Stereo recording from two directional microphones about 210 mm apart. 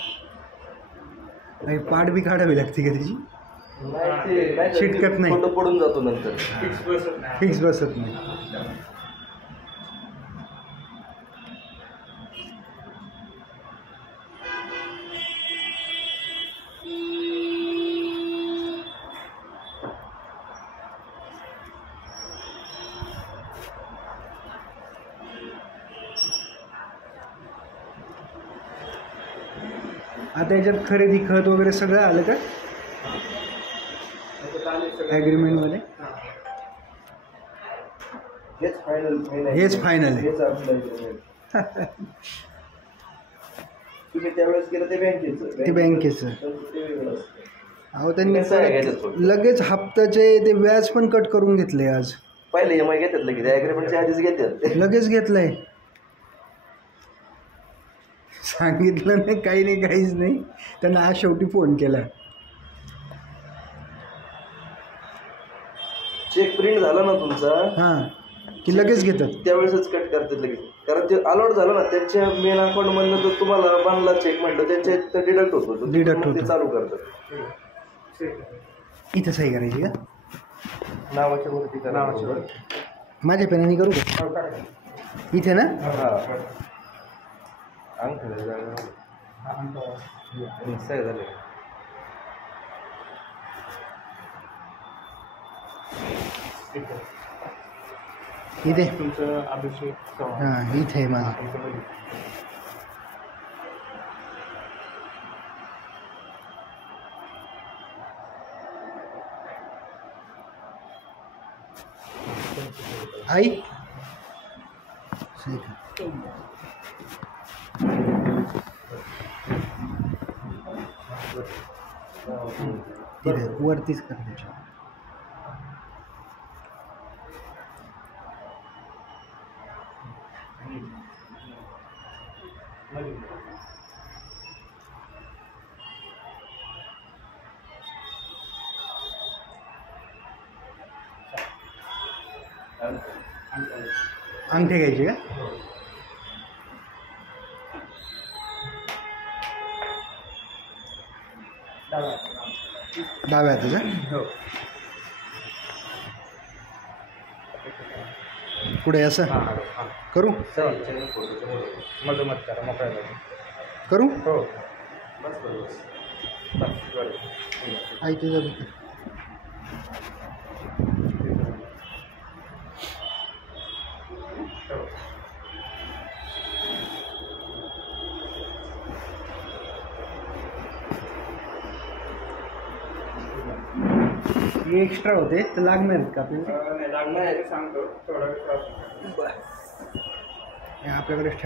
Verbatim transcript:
नाही पाठ बी काढावी लागते का त्याची? चिटकत नाही, पडून जातो नंतर, फिक्स बसत नाही. फिक्स बसत नाही. आता याच्यात खरेदी खत वगैरे सगळं आलं का ॲग्रीमेंट मध्ये? हेच फायनल हेच फायनल आहे. तुम्ही त्यावेळेस केलं ते बँकेचं ते बँकेचं अहो त्यांनी लगेच हप्त्याचे ते व्याज पण कट करून घेतले. आज पहिले एम आय घेतात लगेच, ॲग्रीमेंटच्या आधीच घेतात, लगेच घेतलंय. सांगितलं नाही, काही नाही, काहीच नाही. त्यांना आज शेवटी फोन केला. चेक प्रिंट झाला ना तुमचा, हां की लगेच घेतात, त्यावेळेसच कट करतात लगेच. कारण ते अलॉट झालं ना त्यांच्या मेन अकाउंट मधनं, तर तुम्हाला बांधला चेक म्हटलं त्यांच्या डिडक्ट होतो, डिडक्ट होतो, चालू करतात. इथं सही करायची का? नावाच्या वरती करा. नावाच्या वरती माझ्या पेनाने करू का इथे ना? हां अंक झाले. इथे तुमचं अभिषेक, हां इथे आहे माझा. आई वरतीच करायचं. अंगठे घ्यायचे का? डाव्या हाताचा? हो. पुढे असं करू? मधोमध करा, मोकळ्या करू? हो बस बस. आई तुझं एक्स्ट्रा होते तर लागणार आहेत का आपल्याला? लागणार आहे, सांगतो थोडा वेळ आपल्याकडे.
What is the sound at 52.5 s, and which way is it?
A man's voice, 10° right (ahead or behind).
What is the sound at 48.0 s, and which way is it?
Speech, 45° right (ahead or behind).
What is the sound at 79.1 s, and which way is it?
Speech, 50° right (ahead or behind).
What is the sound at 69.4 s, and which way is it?
A man's voice, 10° right (ahead or behind).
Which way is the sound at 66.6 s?
10° right (ahead or behind).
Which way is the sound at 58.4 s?
55° right (ahead or behind).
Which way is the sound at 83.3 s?
50° right (ahead or behind).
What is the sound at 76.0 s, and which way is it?
A man's voice, 55° right (ahead or behind).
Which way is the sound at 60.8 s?
90° right.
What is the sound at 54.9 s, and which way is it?
Speech, 50° right (ahead or behind).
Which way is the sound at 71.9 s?
10° right (ahead or behind).